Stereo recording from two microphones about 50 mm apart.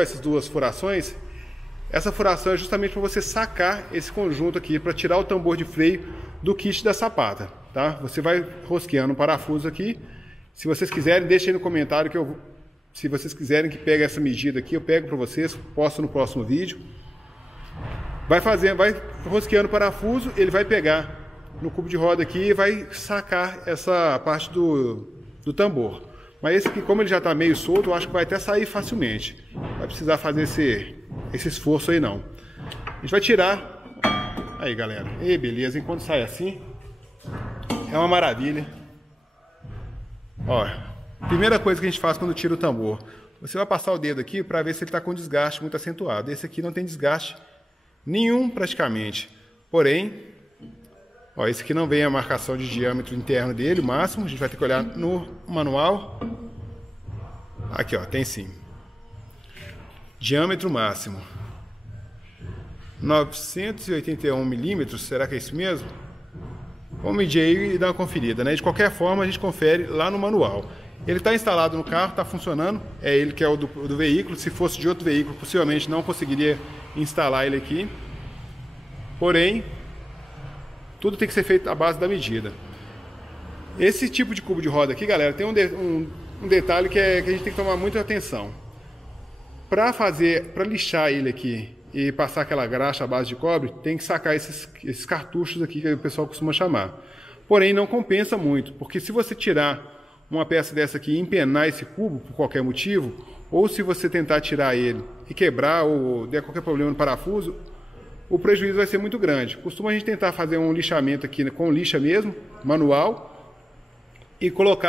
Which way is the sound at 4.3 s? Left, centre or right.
Centre.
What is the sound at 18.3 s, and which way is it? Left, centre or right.
A man's voice, right.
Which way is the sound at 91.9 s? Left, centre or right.
Centre.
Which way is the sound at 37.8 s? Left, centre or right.
Centre.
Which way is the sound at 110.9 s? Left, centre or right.
Centre.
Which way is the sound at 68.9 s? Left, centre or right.
Centre.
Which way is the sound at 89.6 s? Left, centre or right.
Centre.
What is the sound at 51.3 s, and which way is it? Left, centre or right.
Speech, centre.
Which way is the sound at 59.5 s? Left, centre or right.
Centre.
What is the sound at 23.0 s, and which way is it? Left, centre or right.
A man's voice, centre.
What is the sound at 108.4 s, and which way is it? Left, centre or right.
A man's voice, right.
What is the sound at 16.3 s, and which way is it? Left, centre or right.
A man's voice, right.